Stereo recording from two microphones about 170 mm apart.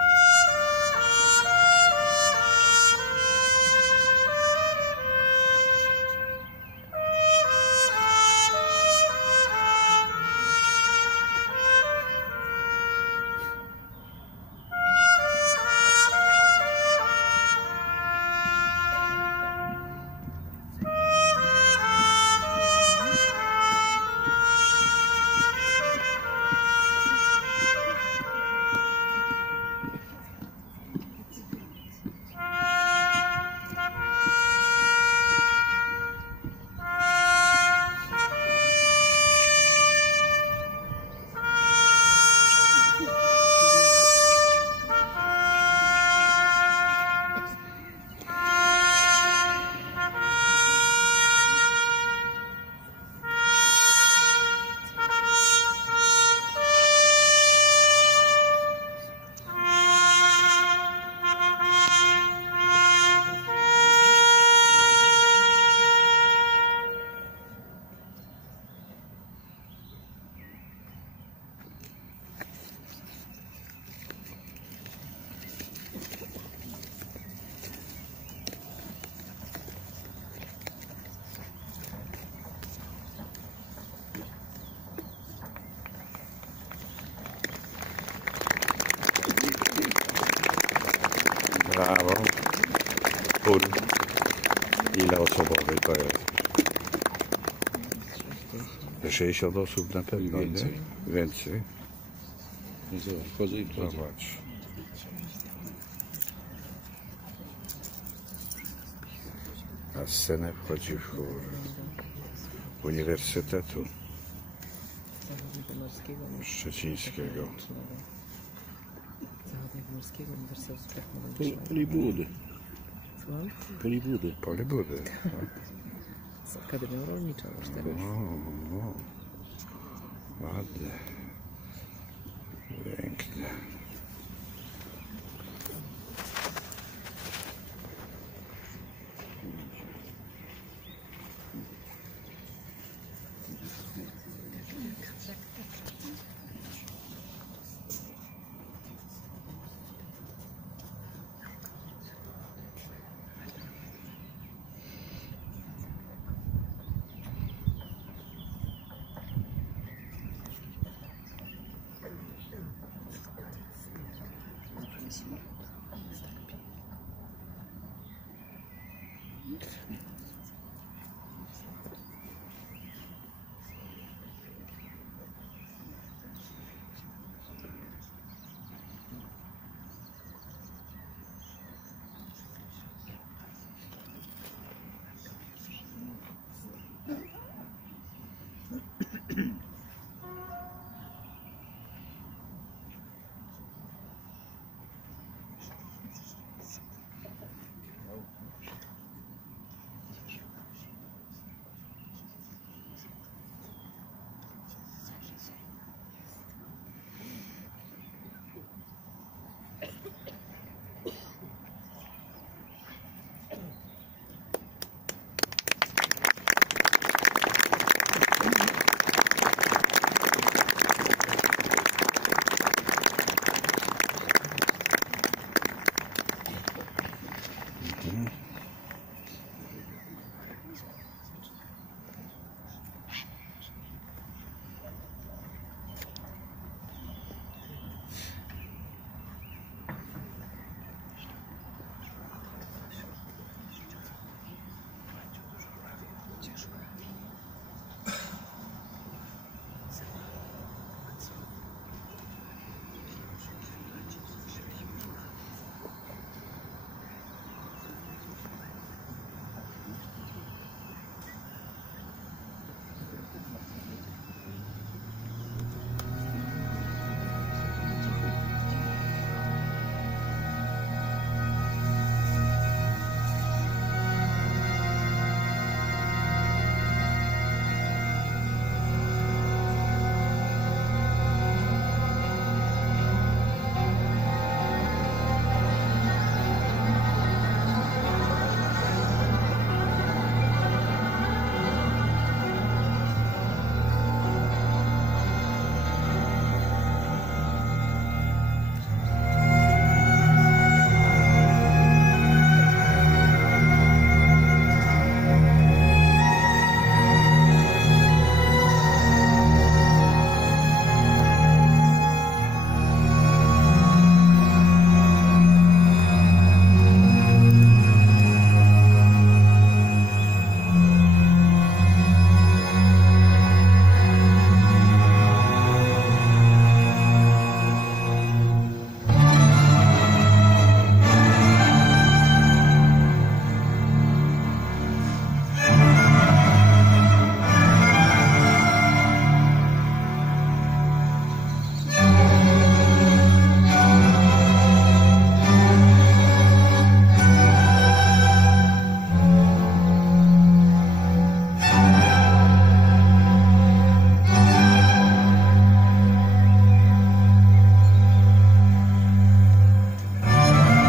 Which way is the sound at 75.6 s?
70° right (ahead or behind).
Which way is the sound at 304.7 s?
55° right (ahead or behind).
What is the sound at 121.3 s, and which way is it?
Speech, 60° right (ahead or behind).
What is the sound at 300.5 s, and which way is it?
Music, 50° right (ahead or behind).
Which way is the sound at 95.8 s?
90° left.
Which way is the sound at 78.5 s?
80° right.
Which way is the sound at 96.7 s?
85° left.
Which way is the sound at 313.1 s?
30° right (ahead or behind).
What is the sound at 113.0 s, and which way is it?
Speech, 5° left (ahead or behind).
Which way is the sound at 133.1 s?
5° left (ahead or behind).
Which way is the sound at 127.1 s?
90° left.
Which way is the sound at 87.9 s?
90° right.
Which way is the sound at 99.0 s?
15° left (ahead or behind).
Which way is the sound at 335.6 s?
45° right (ahead or behind).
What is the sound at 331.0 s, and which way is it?
Music, 35° right (ahead or behind).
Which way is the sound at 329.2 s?
25° right (ahead or behind).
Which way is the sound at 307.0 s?
40° right (ahead or behind).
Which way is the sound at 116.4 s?
5° left (ahead or behind).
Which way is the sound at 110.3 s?
5° left (ahead or behind).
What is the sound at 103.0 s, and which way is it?
Speech, 70° right (ahead or behind).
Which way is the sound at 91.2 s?
70° right (ahead or behind).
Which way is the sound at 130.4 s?
5° left (ahead or behind).